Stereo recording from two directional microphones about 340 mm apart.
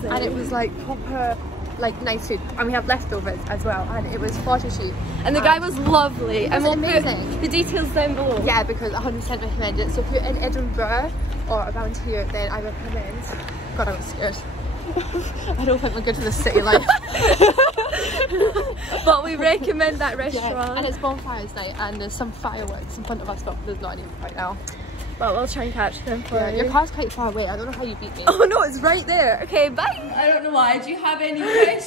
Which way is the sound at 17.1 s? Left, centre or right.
Centre.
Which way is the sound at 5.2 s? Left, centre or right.
Centre.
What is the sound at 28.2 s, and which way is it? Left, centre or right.
A woman's voice, centre.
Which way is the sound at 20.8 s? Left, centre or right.
Centre.